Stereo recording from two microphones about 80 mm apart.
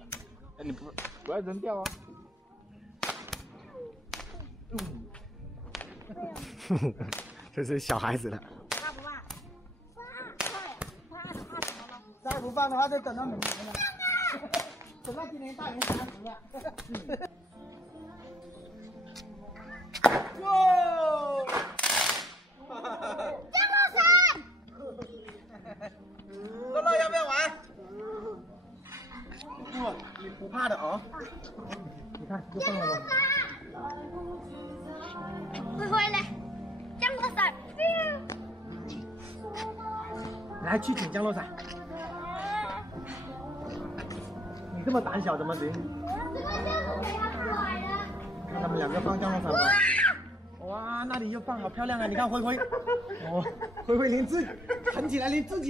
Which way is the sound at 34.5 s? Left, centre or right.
Right.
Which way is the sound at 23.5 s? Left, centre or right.
Right.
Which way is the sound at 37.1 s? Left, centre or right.
Centre.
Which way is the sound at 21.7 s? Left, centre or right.
Centre.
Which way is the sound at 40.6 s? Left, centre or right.
Right.